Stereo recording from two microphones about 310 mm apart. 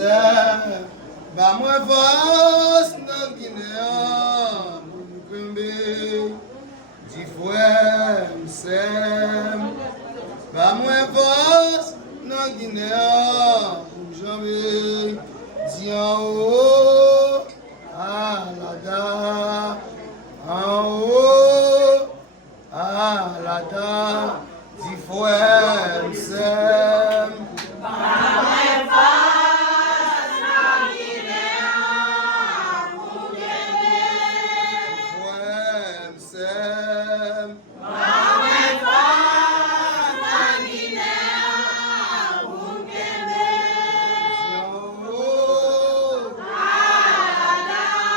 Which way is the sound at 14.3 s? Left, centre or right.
Centre.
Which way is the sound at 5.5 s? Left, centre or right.
Right.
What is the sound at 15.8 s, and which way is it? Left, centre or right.
Speech, centre.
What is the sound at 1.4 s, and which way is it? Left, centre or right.
Male singing, right.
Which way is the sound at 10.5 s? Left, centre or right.
Right.